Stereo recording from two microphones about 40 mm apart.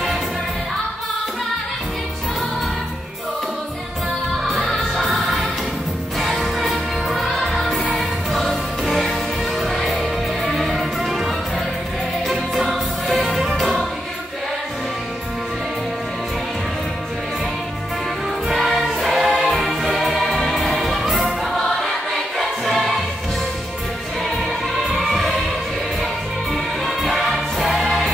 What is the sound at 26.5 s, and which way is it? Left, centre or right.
Music, centre.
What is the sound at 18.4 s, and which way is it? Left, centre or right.
Choir, centre.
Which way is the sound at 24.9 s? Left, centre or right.
Centre.